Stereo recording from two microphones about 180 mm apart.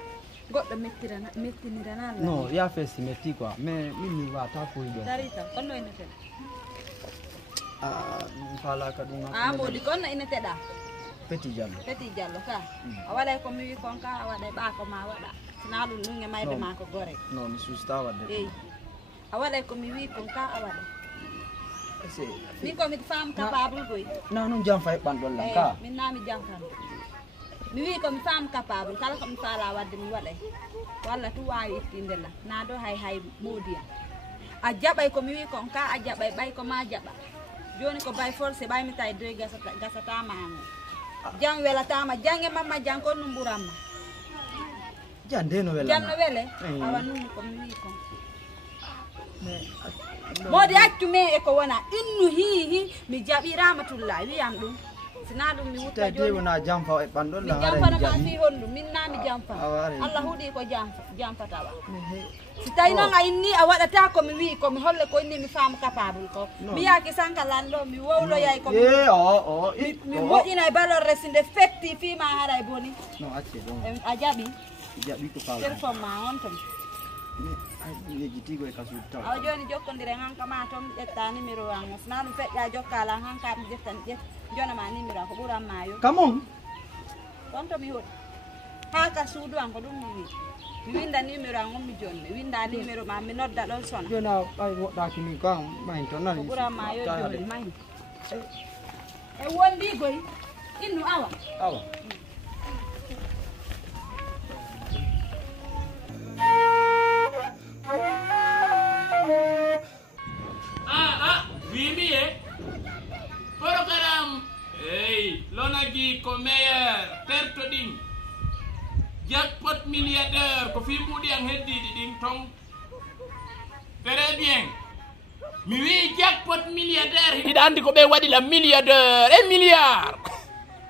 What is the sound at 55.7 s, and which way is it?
Speech, 20° left (ahead or behind).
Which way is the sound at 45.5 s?
Centre (ahead or behind).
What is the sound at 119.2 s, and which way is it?
A man's voice, centre (ahead or behind).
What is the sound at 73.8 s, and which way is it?
A woman's voice, centre (ahead or behind).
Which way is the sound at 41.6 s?
5° right (ahead or behind).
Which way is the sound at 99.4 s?
10° left (ahead or behind).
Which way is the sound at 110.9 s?
5° right (ahead or behind).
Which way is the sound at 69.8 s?
Centre (ahead or behind).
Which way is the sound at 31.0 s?
Centre (ahead or behind).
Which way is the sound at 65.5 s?
5° right (ahead or behind).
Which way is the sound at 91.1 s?
5° right (ahead or behind).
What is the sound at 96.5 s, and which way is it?
Speech, 10° right (ahead or behind).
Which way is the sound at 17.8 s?
15° left (ahead or behind).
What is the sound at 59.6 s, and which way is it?
Speech, 20° left (ahead or behind).